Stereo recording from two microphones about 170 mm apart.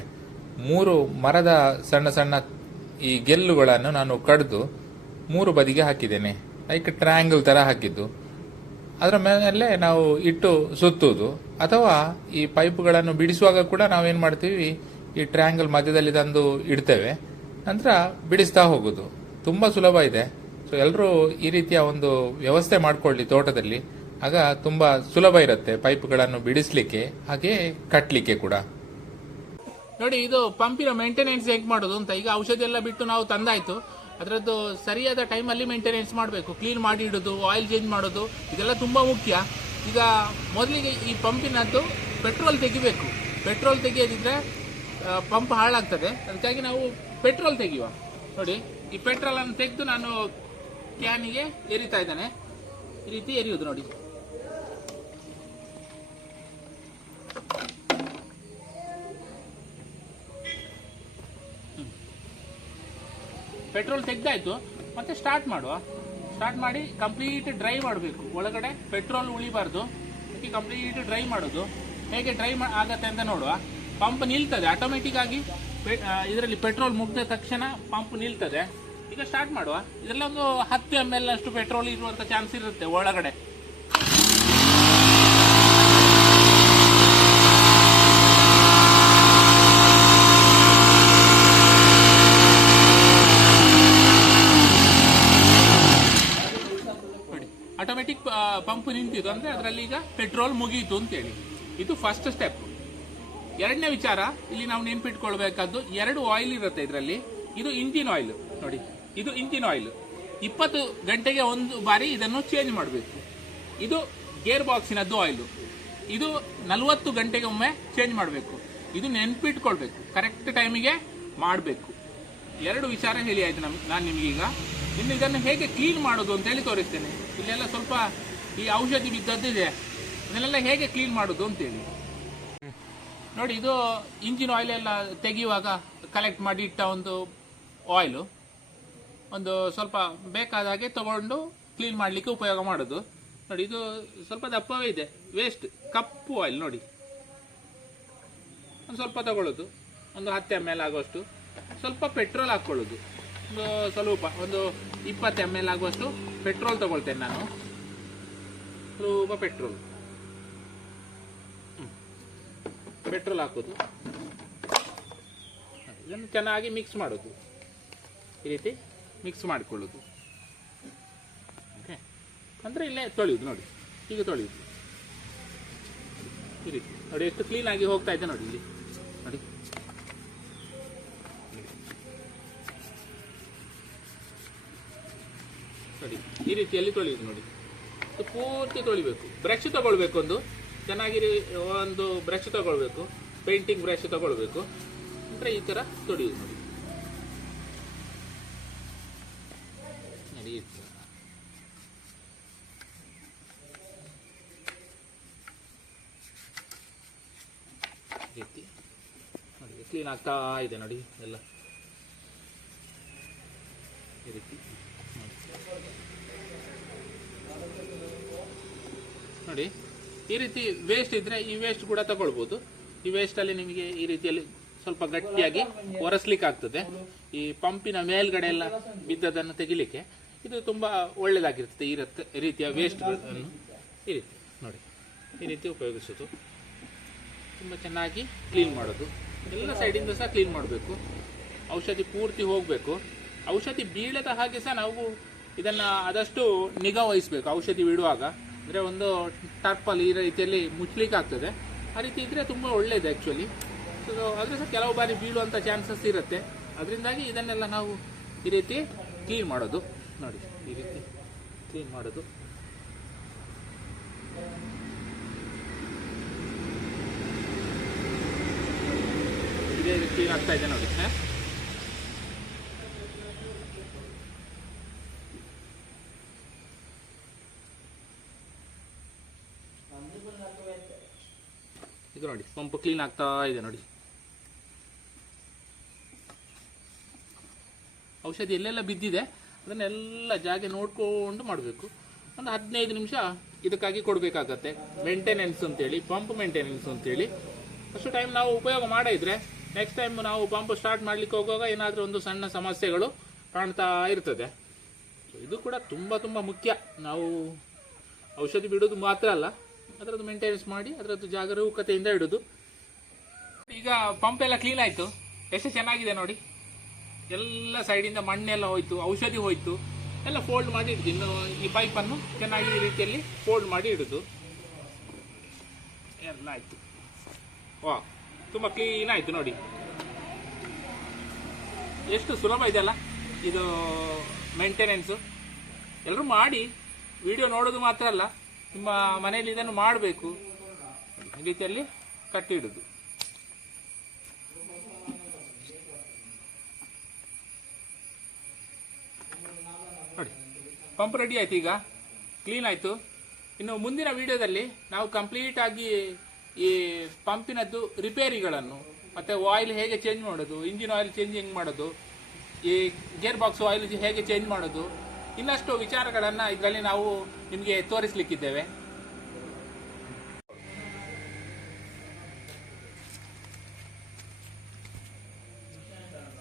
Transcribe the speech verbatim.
ಮೂರು ಮರದ ಸಣ್ಣ ಸಣ್ಣ ಈ ಗೆಲ್ಲುಗಳನ್ನು ನಾನು ಕಡಿದು ಮೂರು ಬದಿಗೆ ಹಾಕಿದ್ದೇನೆ. ಲೈಕ್ ಟ್ರಯಾಂಗಲ್ ತರ ಹಾಕಿದ್ದು. ಅದರ ಮೇಲೆ ನಾವು ಇಟ್ಟು ಸುತ್ತುವುದು, ಅಥವಾ ಈ ಪೈಪ್ಗಳನ್ನು ಬಿಡಿಸುವಾಗ ಕೂಡ ನಾವೇನ್ ಮಾಡ್ತೀವಿ, ಈ ಟ್ರಯಾಂಗಲ್ ಮಧ್ಯದಲ್ಲಿ ತಂದು ಇಡ್ತೇವೆ, ನಂತರ ಬಿಡಿಸ್ತಾ ಹೋಗುದು. ತುಂಬಾ ಸುಲಭ ಇದೆ. ಸೊ ಎಲ್ಲರೂ ಈ ರೀತಿಯ ಒಂದು ವ್ಯವಸ್ಥೆ ಮಾಡ್ಕೊಳ್ಳಿ ತೋಟದಲ್ಲಿ, ಆಗ ತುಂಬಾ ಸುಲಭ ಇರುತ್ತೆ ಪೈಪ್ಗಳನ್ನು ಬಿಡಿಸ್ಲಿಕ್ಕೆ ಹಾಗೆ ಕಟ್ಲಿಕ್ಕೆ ಕೂಡ. ನೋಡಿ, ಇದು ಪಂಪಿನ ಮೇಂಟೆನೆನ್ಸ್ ಹೇಗೆ ಮಾಡೋದು ಅಂತ. ಈಗ ಔಷಧಿ ಎಲ್ಲ ಬಿಟ್ಟು ನಾವು ತಂದಾಯ್ತು, ಅದರದ್ದು ಸರಿಯಾದ ಟೈಮಲ್ಲಿ ಮೇಂಟೆನೆನ್ಸ್ ಮಾಡಬೇಕು. ಕ್ಲೀನ್ ಮಾಡಿ ಇಡೋದು, ಆಯಿಲ್ ಚೇಂಜ್ ಮಾಡೋದು, ಇದೆಲ್ಲ ತುಂಬ ಮುಖ್ಯ. ಈಗ ಮೊದಲಿಗೆ ಈ ಪಂಪಿನದ್ದು ಪೆಟ್ರೋಲ್ ತೆಗಿಬೇಕು. ಪೆಟ್ರೋಲ್ ತೆಗೆಯದಿದ್ರೆ ಪಂಪ್ ಹಾಳಾಗ್ತದೆ. ಅದಕ್ಕಾಗಿ ನಾವು ಪೆಟ್ರೋಲ್ ತೆಗೆಯುವ. ನೋಡಿ, ಈ ಪೆಟ್ರೋಲ್ ಅನ್ನು ತೆಗೆದು ನಾನು ಕ್ಯಾನಿಗೆ ಎರಿತಾ ಇದ್ದಾನೆ. ಈ ರೀತಿ ಎರಿಯುವುದು ನೋಡಿ. ಪೆಟ್ರೋಲ್ ತೆಗ್ದಾಯ್ತು, ಮತ್ತೆ ಸ್ಟಾರ್ಟ್ ಮಾಡುವ. ಸ್ಟಾರ್ಟ್ ಮಾಡಿ ಕಂಪ್ಲೀಟ್ ಡ್ರೈ ಮಾಡಬೇಕು. ಒಳಗಡೆ ಪೆಟ್ರೋಲ್ ಉಳಿಬಾರ್ದು, ಕಂಪ್ಲೀಟ್ ಡ್ರೈ ಮಾಡೋದು. ಹೇಗೆ ಡ್ರೈ ಆಗತ್ತೆ ಅಂತ ನೋಡುವ. ಪಂಪ್ ನಿಲ್ತದೆ ಆಟೋಮೆಟಿಕ್ ಆಗಿ. ಇದರಲ್ಲಿ ಪೆಟ್ರೋಲ್ ಮುಗಿದ ತಕ್ಷಣ ಪಂಪ್ ನಿಲ್ತದೆ. ಈಗ ಸ್ಟಾರ್ಟ್ ಮಾಡುವ. ಇದರಲ್ಲಿ ಒಂದು ಹತ್ತು ಎಮ್ ಎಲ್ ಅಷ್ಟು ಪೆಟ್ರೋಲ್ ಇರುವಂತ ಚಾನ್ಸ್ ಇರುತ್ತೆ ಒಳಗಡೆ. ಆಟೋಮೆಟಿಕ್ ಪಂಪ್ ನಿಂತಿದ್ದು ಅಂದ್ರೆ ಅದರಲ್ಲಿ ಈಗ ಪೆಟ್ರೋಲ್ ಮುಗಿಯಿತು ಅಂತೇಳಿ. ಇದು ಫಸ್ಟ್ ಸ್ಟೆಪ್. ಎರಡನೇ ವಿಚಾರ, ಇಲ್ಲಿ ನಾವು ನೆನ್ಪಿಟ್ಕೊಳ್ಬೇಕಾದ್ದು, ಎರಡು ಆಯಿಲ್ ಇರುತ್ತೆ ಇದರಲ್ಲಿ. ಇದು ಇಂಜಿನ್ ಆಯಿಲ್ ನೋಡಿ, ಇದು ಇಂಜಿನ್ ಆಯಿಲ್. ಇಪ್ಪತ್ತು ಗಂಟೆಗೆ ಒಂದು ಬಾರಿ ಇದನ್ನು ಚೇಂಜ್ ಮಾಡಬೇಕು. ಇದು ಗೇರ್ ಬಾಕ್ಸಿನದ್ದು ಆಯಿಲ್. ಇದು ನಲವತ್ತು ಗಂಟೆಗೆ ಒಮ್ಮೆ ಚೇಂಜ್ ಮಾಡಬೇಕು. ಇದು ನೆನ್ಪಿಟ್ಕೊಳ್ಬೇಕು, ಕರೆಕ್ಟ್ ಟೈಮಿಗೆ ಮಾಡಬೇಕು. ಎರಡು ವಿಚಾರ ಹೇಳಿ ಆಯ್ತು ನಮ್ ನಾನು ನಿಮಗೀಗ. ಇನ್ನು ಇದನ್ನು ಹೇಗೆ ಕ್ಲೀನ್ ಮಾಡೋದು ಅಂತ ಹೇಳಿ ತೋರಿಸ್ತೇನೆ. ಇಲ್ಲೆಲ್ಲ ಸ್ವಲ್ಪ ಈ ಔಷಧಿ ಬಿದ್ದದ್ದಿದೆ, ಇದನ್ನೆಲ್ಲ ಹೇಗೆ ಕ್ಲೀನ್ ಮಾಡೋದು ಅಂತೇಳಿ ನೋಡಿ. ಇದು ಇಂಜಿನ್ ಆಯಿಲ್ ಎಲ್ಲ ತೆಗೆಯುವಾಗ ಕಲೆಕ್ಟ್ ಮಾಡಿ ಇಟ್ಟ ಒಂದು ಆಯಿಲು. ಒಂದು ಸ್ವಲ್ಪ ಬೇಕಾದ ಹಾಗೆ ತಗೊಂಡು ಕ್ಲೀನ್ ಮಾಡಲಿಕ್ಕೆ ಉಪಯೋಗ ಮಾಡೋದು ನೋಡಿ. ಇದು ಸ್ವಲ್ಪ ದಪ್ಪವೇ ಇದೆ, ವೇಸ್ಟ್ ಕಪ್ಪು ಆಯಿಲ್ ನೋಡಿ. ಒಂದು ಸ್ವಲ್ಪ ತಗೊಳ್ಳೋದು, ಒಂದು ಹತ್ತು ಎಮ್ ಎಲ್ ಆಗುವಷ್ಟು. ಸ್ವಲ್ಪ ಪೆಟ್ರೋಲ್ ಹಾಕ್ಕೊಳ್ಳೋದು, ಒಂದು ಸ್ವಲ್ಪ ಒಂದು ಇಪ್ಪತ್ತು ಎಮ್ ಎಲ್ ಆಗುವಷ್ಟು ಪೆಟ್ರೋಲ್ ತಗೊಳ್ತೇನೆ ನಾನು. ಸ್ವಲ್ಪ ಪೆಟ್ರೋಲ್ ಪೆಟ್ರೋಲ್ ಹಾಕೋದು, ಇದನ್ನು ಚೆನ್ನಾಗಿ ಮಿಕ್ಸ್ ಮಾಡೋದು. ಈ ರೀತಿ ಮಿಕ್ಸ್ ಮಾಡಿಕೊಳ್ಳೋದು. ಓಕೆ, ಅಂದರೆ ಇಲ್ಲೇ ತೊಳೆಯುದು ನೋಡಿ, ಹೀಗೆ ತೊಳೆಯುದು ಈ ರೀತಿ ನೋಡಿ. ಎಷ್ಟು ಕ್ಲೀನ್ ಆಗಿ ಹೋಗ್ತಾ ಇದೆ ನೋಡಿ ಇಲ್ಲಿ ನೋಡಿ. ನೋಡಿ ಈ ರೀತಿಯಲ್ಲಿ ತೊಳೆಯುದು ನೋಡಿ. ಪೂರ್ತಿ ತೊಳಿಬೇಕು. ಬ್ರಷ್ ತಗೊಳ್ಬೇಕು, ಒಂದು ಚೆನ್ನಾಗಿ ಒಂದು ಬ್ರಷ್ ತಗೊಳ್ಬೇಕು, ಪೇಂಟಿಂಗ್ ಬ್ರಷ್ ತಗೊಳ್ಬೇಕು. ಅಂದ್ರೆ ಈ ತರ ತೊಳೆಯುದು ನೋಡಿ. ರೀತಿ ನೋಡಿ ಕ್ಲೀನ್ ಆಗ್ತಾ ಇದೆ ನೋಡಿ ಎಲ್ಲ ಈ ರೀತಿ ನೋಡಿ. ಈ ರೀತಿ ವೇಸ್ಟ್ ಇದ್ರೆ ಈ ವೇಸ್ಟ್ ಕೂಡ ತಗೊಳ್ಬಹುದು. ಈ ವೇಸ್ಟ್ ಅಲ್ಲಿ ನಿಮಗೆ ಈ ರೀತಿಯಲ್ಲಿ ಸ್ವಲ್ಪ ಗಟ್ಟಿಯಾಗಿ ಒರೆಸ್ಲಿಕ್ಕೆ ಆಗ್ತದೆ. ಈ ಪಂಪಿನ ಮೇಲ್ಗಡೆ ಎಲ್ಲ ಬಿದ್ದದನ್ನು ತೆಗಿಲಿಕ್ಕೆ ಇದು ತುಂಬಾ ಒಳ್ಳೇದಾಗಿರ್ತದೆ. ಈ ರೀತಿಯ ವೇಸ್ಟ್ ಈ ರೀತಿ ನೋಡಿ ಈ ರೀತಿ ಉಪಯೋಗಿಸೋದು ತುಂಬಾ ಚೆನ್ನಾಗಿ ಕ್ಲೀನ್ ಮಾಡೋದು. ಎಲ್ಲ ಸೈಡಿಂದ ಸಹ ಕ್ಲೀನ್ ಮಾಡಬೇಕು. ಔಷಧಿ ಪೂರ್ತಿ ಹೋಗಬೇಕು. ಔಷಧಿ ಬೀಳದ ಹಾಗೆ ಸಹ ನಾವು ಇದನ್ನ ಆದಷ್ಟು ನಿಗಾ ವಹಿಸಬೇಕು. ಔಷಧಿ ಬಿಡುವಾಗ ಅಂದ್ರೆ ಒಂದು ಟರ್ಪಲ್ ಈ ರೀತಿಯಲ್ಲಿ ಮುಚ್ಚಲಿಕ್ಕೆ ಆಗ್ತದೆ. ಆ ರೀತಿ ಇದ್ರೆ ತುಂಬಾ ಒಳ್ಳೇದು ಆಕ್ಚುಲಿ. ಸೊ ಆದ್ರೆ ಸಹ ಕೆಲವು ಬಾರಿ ಬೀಳುವಂತ ಚಾನ್ಸಸ್ ಇರುತ್ತೆ. ಅದರಿಂದಾಗಿ ಇದನ್ನೆಲ್ಲ ನಾವು ಈ ರೀತಿ ಕ್ಲೀನ್ ಮಾಡೋದು ನೋಡಿ. ಈ ರೀತಿ ಕ್ಲೀನ್ ಮಾಡೋದು ಇದೇ ರೀತಿ ಕ್ಲೀನ್ ಆಗ್ತಾ ಇದೆ ನೋಡಿ. ಈಗ ನೋಡಿ ಪಂಪ್ ಕ್ಲೀನ್ ಆಗ್ತಾ ಇದೆ ನೋಡಿ. ಔಷಧಿ ಎಲ್ಲೆಲ್ಲ ಬಿದ್ದಿದೆ ಅದನ್ನೆಲ್ಲ ಜಾಗ ನೋಡ್ಕೊಂಡು ಮಾಡಬೇಕು. ಒಂದು ಹದಿನೈದು ನಿಮಿಷ ಇದಕ್ಕಾಗಿ ಕೊಡಬೇಕಾಗತ್ತೆ. ಮೇಂಟೆನೆನ್ಸ್ ಅಂತೇಳಿ, ಪಂಪ್ ಮೇಂಟೆನೆನ್ಸ್ ಅಂತೇಳಿ. ಅಷ್ಟು ಟೈಮ್ ನಾವು ಉಪಯೋಗ ಮಾಡಿದ್ರೆ ನೆಕ್ಸ್ಟ್ ಟೈಮ್ ನಾವು ಪಂಪ್ ಸ್ಟಾರ್ಟ್ ಮಾಡ್ಲಿಕ್ಕೆ ಹೋಗುವಾಗ ಏನಾದರೂ ಒಂದು ಸಣ್ಣ ಸಮಸ್ಯೆಗಳು ಕಾಣ್ತಾ ಇರ್ತದೆ. ಇದು ಕೂಡ ತುಂಬ ತುಂಬ ಮುಖ್ಯ. ನಾವು ಔಷಧಿ ಬಿಡೋದು ಮಾತ್ರ ಅಲ್ಲ, ಅದರದ್ದು ಮೇಂಟೆನೆನ್ಸ್ ಮಾಡಿ ಅದರದ್ದು ಜಾಗರೂಕತೆಯಿಂದ ಇಡೋದು. ಈಗ ಪಂಪ್ ಎಲ್ಲ ಕ್ಲೀನ್ ಆಯ್ತು. ಎಷ್ಟು ಚೆನ್ನಾಗಿದೆ ನೋಡಿ. ಎಲ್ಲ ಸೈಡಿಂದ ಮಣ್ಣೆಲ್ಲ ಹೋಯ್ತು, ಔಷಧಿ ಹೋಯ್ತು. ಎಲ್ಲ ಫೋಲ್ಡ್ ಮಾಡಿ ಇಡುದು. ಇನ್ನು ಈ ಪೈಪನ್ನು ಚೆನ್ನಾಗಿ ಈ ರೀತಿಯಲ್ಲಿ ಫೋಲ್ಡ್ ಮಾಡಿ ಇಡುದು. ಎಲ್ಲ ಆಯ್ತು. ವಾ ತುಂಬಾ ಕ್ಲೀನ್ ಆಯ್ತು ನೋಡಿ. ಎಷ್ಟು ಸುಲಭ ಇದೆಲ್ಲ ಇದು ಮೇಂಟೆನೆನ್ಸ್. ಎಲ್ಲರೂ ಮಾಡಿ. ವಿಡಿಯೋ ನೋಡೋದು ಮಾತ್ರ ಅಲ್ಲ, ನಿಮ್ಮ ಮನೆಯಲ್ಲಿ ಇದನ್ನು ಮಾಡಬೇಕು. ಈ ರೀತಿಯಲ್ಲಿ ಕಟ್ಟಿಡುದು. ನೋಡಿ ಪಂಪ್ ರೆಡಿ ಆಯ್ತು. ಈಗ ಕ್ಲೀನ್ ಆಯ್ತು. ಇನ್ನು ಮುಂದಿನ ವಿಡಿಯೋದಲ್ಲಿ ನಾವು ಕಂಪ್ಲೀಟ್ ಆಗಿ ಈ ಪಂಪಿನದ್ದು ರಿಪೇರಿಗಳನ್ನು ಮತ್ತೆ ಆಯಿಲ್ ಹೇಗೆ ಚೇಂಜ್ ಮಾಡೋದು, ಇಂಜಿನ್ ಆಯಿಲ್ ಚೇಂಜ್ ಹೆಂಗೆ ಮಾಡೋದು, ಈ ಗೇರ್ ಬಾಕ್ಸ್ ಆಯಿಲ್ ಹೇಗೆ ಚೇಂಜ್ ಮಾಡೋದು, ಇನ್ನಷ್ಟು ವಿಚಾರಗಳನ್ನು ಇದರಲ್ಲಿ ನಾವು ನಿಮಗೆ ತೋರಿಸಲಿಕ್ಕಿದ್ದೇವೆ.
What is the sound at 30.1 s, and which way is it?
Speech, centre (ahead or behind).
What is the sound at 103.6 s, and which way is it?
A woman's voice, centre (ahead or behind).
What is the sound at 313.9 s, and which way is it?
A man's voice, 5° left (ahead or behind).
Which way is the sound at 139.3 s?
Centre (ahead or behind).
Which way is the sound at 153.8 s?
Centre (ahead or behind).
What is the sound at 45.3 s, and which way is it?
Speech, centre (ahead or behind).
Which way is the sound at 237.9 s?
Centre (ahead or behind).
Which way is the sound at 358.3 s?
Centre (ahead or behind).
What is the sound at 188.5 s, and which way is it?
Speech, 5° left (ahead or behind).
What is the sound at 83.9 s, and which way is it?
Vehicle, 5° left (ahead or behind).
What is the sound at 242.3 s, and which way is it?
Speech, centre (ahead or behind).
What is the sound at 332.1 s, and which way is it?
A man's voice, 35° left (ahead or behind).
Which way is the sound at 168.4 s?
Centre (ahead or behind).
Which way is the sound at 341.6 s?
40° left (ahead or behind).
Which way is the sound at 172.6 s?
Centre (ahead or behind).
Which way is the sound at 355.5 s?
30° left (ahead or behind).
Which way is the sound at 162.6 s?
10° left (ahead or behind).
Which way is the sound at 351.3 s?
5° left (ahead or behind).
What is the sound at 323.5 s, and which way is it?
Speech, 5° left (ahead or behind).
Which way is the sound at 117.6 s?
Centre (ahead or behind).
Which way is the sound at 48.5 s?
Centre (ahead or behind).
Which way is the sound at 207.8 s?
Centre (ahead or behind).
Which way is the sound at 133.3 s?
Centre (ahead or behind).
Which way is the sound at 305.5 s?
Centre (ahead or behind).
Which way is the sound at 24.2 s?
5° right (ahead or behind).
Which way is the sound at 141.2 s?
Centre (ahead or behind).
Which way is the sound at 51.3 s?
25° left (ahead or behind).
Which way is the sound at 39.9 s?
20° left (ahead or behind).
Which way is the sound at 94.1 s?
5° left (ahead or behind).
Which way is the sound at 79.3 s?
Centre (ahead or behind).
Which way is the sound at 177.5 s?
Centre (ahead or behind).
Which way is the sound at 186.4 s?
Centre (ahead or behind).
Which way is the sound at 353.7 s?
5° left (ahead or behind).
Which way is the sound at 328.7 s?
5° right (ahead or behind).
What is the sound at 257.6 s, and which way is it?
Speech, 10° left (ahead or behind).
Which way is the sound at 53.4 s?
25° left (ahead or behind).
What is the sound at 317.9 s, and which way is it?
A man's voice, 5° left (ahead or behind).